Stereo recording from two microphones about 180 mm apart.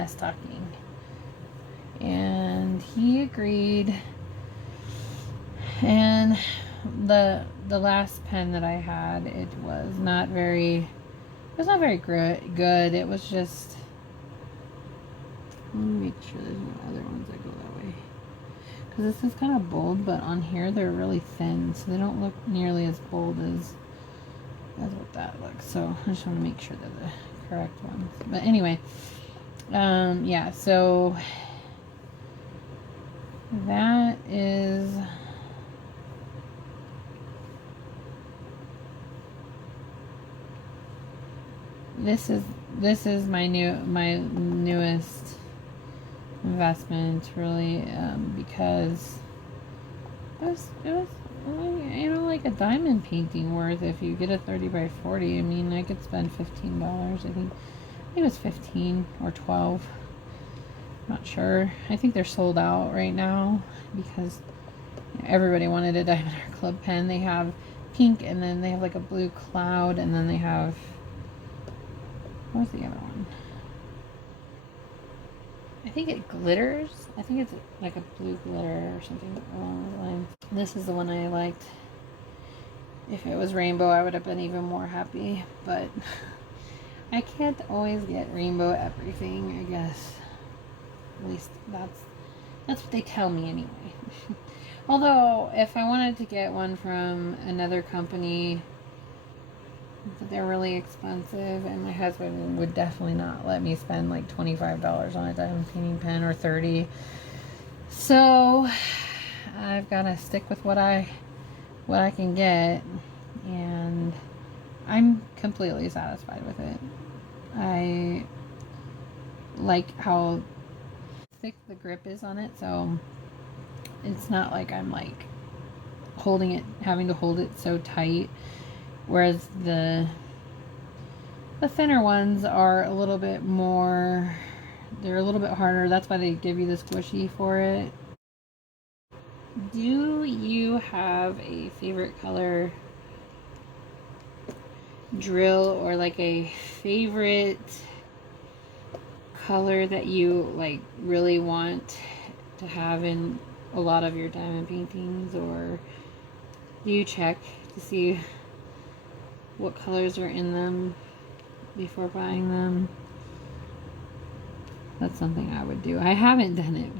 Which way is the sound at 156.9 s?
40° left (ahead or behind).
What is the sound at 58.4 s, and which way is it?
Speech, 40° left (ahead or behind).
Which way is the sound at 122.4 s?
45° left (ahead or behind).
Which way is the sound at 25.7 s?
40° left (ahead or behind).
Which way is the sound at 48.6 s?
45° left (ahead or behind).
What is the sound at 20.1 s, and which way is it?
Speech, 40° left (ahead or behind).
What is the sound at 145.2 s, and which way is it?
Speech, 40° left (ahead or behind).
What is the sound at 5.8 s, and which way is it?
A woman's voice, 40° left (ahead or behind).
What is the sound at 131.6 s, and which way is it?
Speech, 40° left (ahead or behind).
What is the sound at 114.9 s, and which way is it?
Speech, 40° left (ahead or behind).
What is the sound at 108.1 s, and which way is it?
A woman's voice, 50° left (ahead or behind).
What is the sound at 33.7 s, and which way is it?
Speech, 45° left (ahead or behind).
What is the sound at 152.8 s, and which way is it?
Speech, 40° left (ahead or behind).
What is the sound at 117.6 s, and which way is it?
A woman's voice, 45° left (ahead or behind).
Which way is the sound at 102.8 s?
50° left (ahead or behind).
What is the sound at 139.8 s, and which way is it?
Speech, 35° left (ahead or behind).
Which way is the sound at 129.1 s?
40° left (ahead or behind).